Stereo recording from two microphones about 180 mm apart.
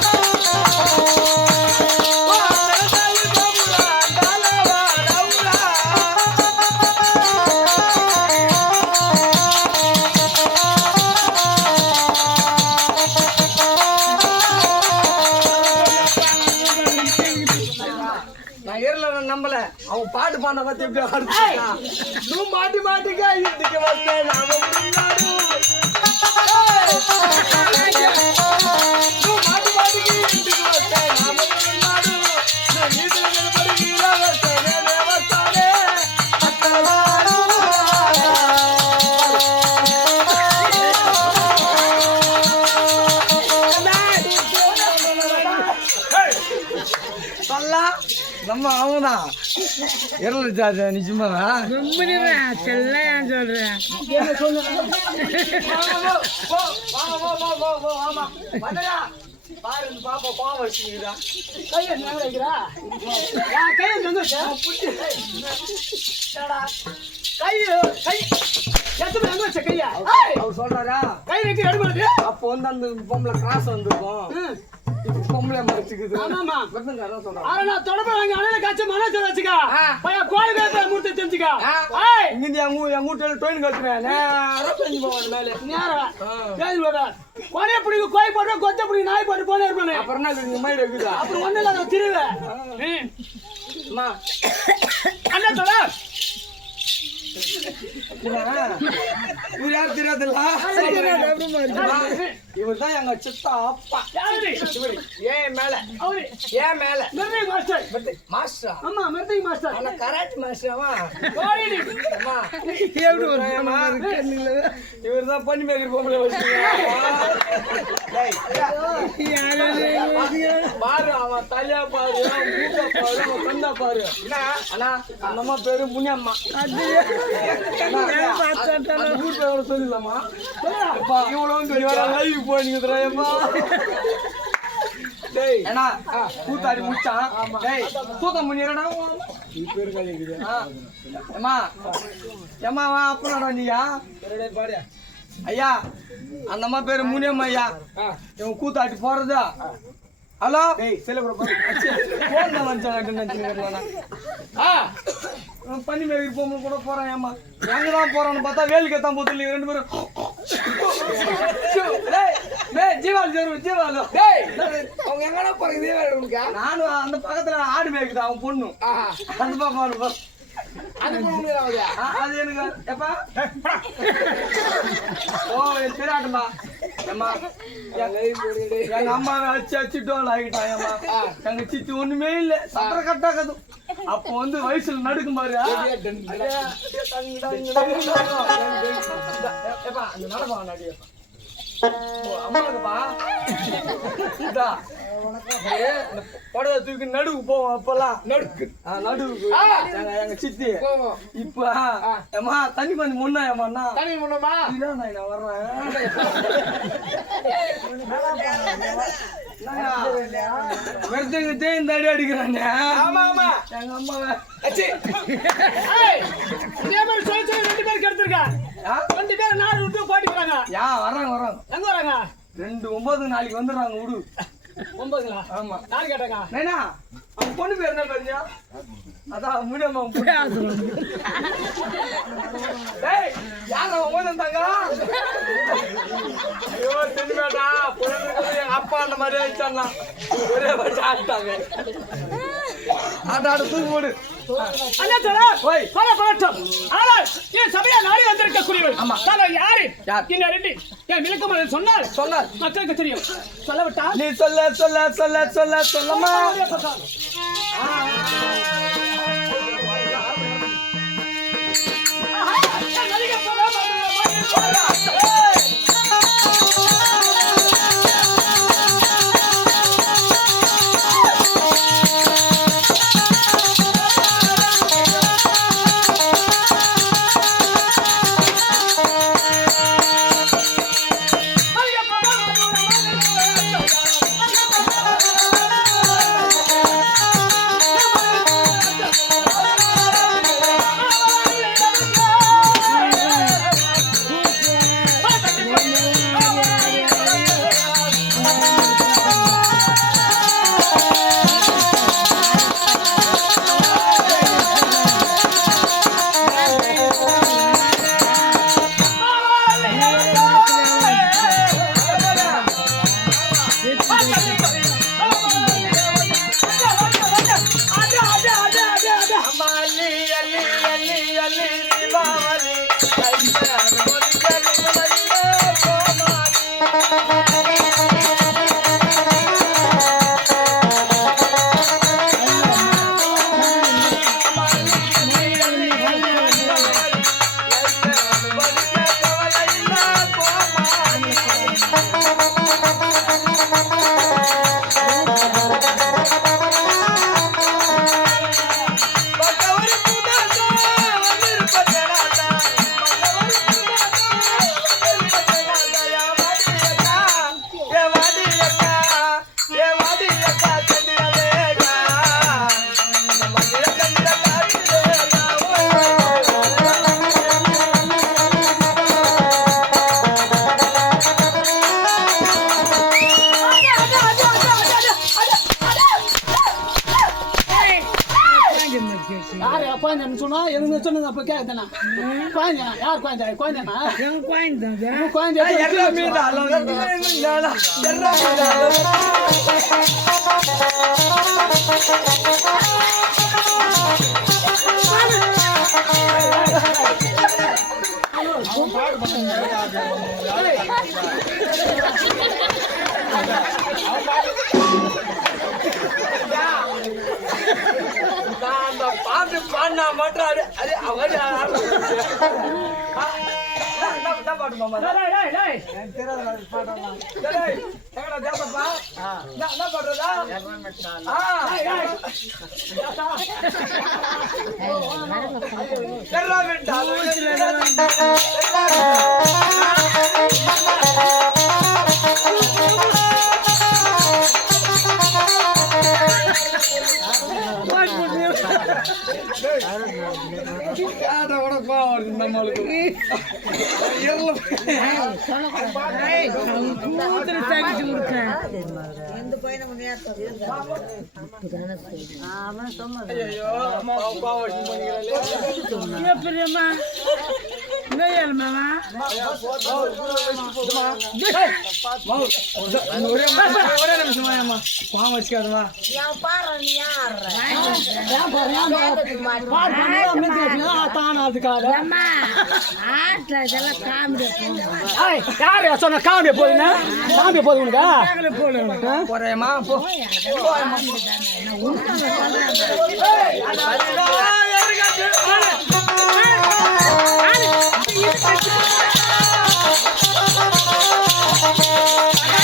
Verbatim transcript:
நம்பல அவன் பாட்டு பாட பத்தி எப்படி ஆடுச்சு மாட்டி மாட்டிக்கா இதுக்கு வந்தேன் மாட்டி மாட்டிக்கு இதுக்கு வந்தேன் நம்ம அவன்தான் இருந்துச்சா நிச்சயமா சொல்றேன் சொல்றாரா கை வைக்க எடுமாது அப்போ வந்து அந்த பொம்பளை கிராஸ் வந்திருக்கும் பொம்பளை மறைச்சுக்குது ஆமாமா சொல்றாங்க தொடர்பு வாங்கி அணையில காய்ச்சி மனசு வச்சுக்கா பையன் கோழி வேப்ப மூர்த்தி தெரிஞ்சுக்கா இங்க எங்க வீட்டுல டொயின் கட்டுறேன் நேரம் பெஞ்சு போவான் மேலே நேரம் பேஞ்சு போவேன் கோழிய பிடிக்க கோழி போட்டு கொத்த பிடிக்க நாய் போட்டு போனே இருப்பானே அப்புறம் என்ன மாதிரி இருக்குதா அப்புறம் ஒண்ணு இல்லை திருவேன் அண்ணா சொல்ல இவர்தான் எங்க சித்தா அப்பா ஏன் மேல ஏன் மேல மாஸ்டர் மாஸ்டர் ஆமா மெர்திங் மாஸ்டர் ஆனா கராட்டே மாஸ்டர் ஆமா இவர்தான் பண்ணி மேக்கர் பொம்பளை பாரு அவன் தலையா பாரு மூக்க பாரு அவன் கண்ணா பாரு அண்ணா அந்தம்மா பேரு முனியம்மா சொல்லிடலாமா இவ்வளவு போனீங்க கூத்தாடி முடிச்சான் தூக்கம் பண்ணிடுறா ஏமா ஏமாவா அப்புறம் நீயா ஐயா அந்த அம்மா பேரு முனியம்மா ஐயா இவன் கூத்தாட்டி போறதா ஹலோ பண்ணி மேலே போக கூட போறேன் ஏமா எங்கதான் போறான்னு பார்த்தா வேலிக்கத்தான் போத்துல ரெண்டு பேரும் ஜீவாலு ஜெரு ஜீவாலு அவங்க எங்கடா போறாங்க நானும் அந்த பக்கத்துல ஆடு மேய்க்குது அவன் பொண்ணு அந்த பாப்பா அது எனக்கு எப்பா ஓ தெரியாட்டுமா ஏமா எங்க அம்மாவை அச்சு அச்சுட்டோம் ஆகிட்டான் ஏமா எங்க சித்தி ஒண்ணுமே இல்லை சப்பர கட்டாக்கது அப்போ வந்து வயசுல நடுக்கும் பாரு அந்த நடப்பா நடிப்பா அம்மாக்குப்பா படத்தை தூக்கி நடுவுக்கு போவோம் அப்பெல்லாம் நடுக்கு நடுவுக்கு எங்க சித்தி இப்ப ஏமா தண்ணி கொஞ்சம் முன்னா ஏமாண்ணா தண்ணி முன்னமா நான் வர்றேன் தேடி அடிக்கிறாங்க ஆமா ஆமா எங்க அம்மாவை ரெண்டு பேருக்கு எடுத்திருக்கா ரெண்டு பேர் நாலு விட்டு போட்டிக்கிறாங்க யா வர்றாங்க வர்றாங்க எங்க வராங்க ரெண்டு ஒன்பது நாளைக்கு வந்துடுறாங்க விடு ஒன்பதுங்களா ஆமா நாலு கேட்டாங்க நைனா அவன் பொண்ணு பேர் என்ன பேருங்க அதான் முனியம்மா யார் அவன் ஓதந்தாங்க ஐயோ தெரியுமாடா எங்க அப்பா அந்த மாதிரி ஆயிடுச்சான்னா ஒரே வச்சு ஆட்டாங்க ஆட்ட ஆட்ட தூக்கு போடு சொன்னால் மக்களுக்கு தெரியும் சொல்லவிட்டா நீ சொல்ல சொல்ல சொல்ல சொல்ல சொல்லமா பாட்டு பாடினா மட்டும் அது அது அவங்க பாட்டு மாமா ஜாப்பா என்ன பாடுறதா சொன்ன காமெடி போதுன்னா காமெடி போது உனக்கு போறேம்மா போ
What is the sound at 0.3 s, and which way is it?
Music, 15° left (ahead or behind).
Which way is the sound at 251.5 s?
35° left (ahead or behind).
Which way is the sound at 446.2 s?
70° right (ahead or behind).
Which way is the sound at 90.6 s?
15° left (ahead or behind).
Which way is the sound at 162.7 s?
5° left (ahead or behind).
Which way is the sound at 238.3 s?
15° left (ahead or behind).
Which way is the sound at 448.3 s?
75° right (ahead or behind).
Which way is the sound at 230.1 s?
70° right (ahead or behind).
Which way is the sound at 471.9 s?
50° right (ahead or behind).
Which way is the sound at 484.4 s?
5° left (ahead or behind).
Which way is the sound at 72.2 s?
15° left (ahead or behind).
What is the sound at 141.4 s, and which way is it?
Speech, 5° left (ahead or behind).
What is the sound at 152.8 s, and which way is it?
Speech, 10° right (ahead or behind).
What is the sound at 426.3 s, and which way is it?
A man's voice, centre (ahead or behind).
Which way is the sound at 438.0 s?
75° right (ahead or behind).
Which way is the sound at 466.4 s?
15° left (ahead or behind).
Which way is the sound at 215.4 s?
75° right (ahead or behind).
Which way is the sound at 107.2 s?
Centre (ahead or behind).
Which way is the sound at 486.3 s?
65° right (ahead or behind).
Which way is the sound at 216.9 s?
25° left (ahead or behind).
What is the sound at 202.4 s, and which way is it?
A man's voice, 5° left (ahead or behind).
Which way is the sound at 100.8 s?
75° right (ahead or behind).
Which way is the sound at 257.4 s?
5° left (ahead or behind).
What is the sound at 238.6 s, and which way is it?
Speech, 5° left (ahead or behind).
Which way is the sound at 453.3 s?
5° right (ahead or behind).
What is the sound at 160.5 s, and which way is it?
Speech, 75° right (ahead or behind).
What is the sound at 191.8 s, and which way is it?
Speech, 25° left (ahead or behind).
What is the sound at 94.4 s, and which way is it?
A man's voice, 75° right (ahead or behind).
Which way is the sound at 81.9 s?
Centre (ahead or behind).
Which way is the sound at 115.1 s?
30° left (ahead or behind).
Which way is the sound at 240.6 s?
5° left (ahead or behind).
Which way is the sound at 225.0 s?
25° left (ahead or behind).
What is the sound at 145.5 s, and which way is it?
Speech, centre (ahead or behind).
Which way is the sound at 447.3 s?
75° right (ahead or behind).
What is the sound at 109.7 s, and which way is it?
Speech, 30° left (ahead or behind).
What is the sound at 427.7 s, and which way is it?
Music, 15° left (ahead or behind).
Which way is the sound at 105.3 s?
30° left (ahead or behind).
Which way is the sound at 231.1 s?
5° right (ahead or behind).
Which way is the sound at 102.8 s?
35° left (ahead or behind).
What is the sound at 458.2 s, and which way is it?
Speech, 75° right (ahead or behind).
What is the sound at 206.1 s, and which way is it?
Speech, 75° right (ahead or behind).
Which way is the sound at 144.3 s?
50° left (ahead or behind).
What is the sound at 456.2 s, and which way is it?
Speech, 75° right (ahead or behind).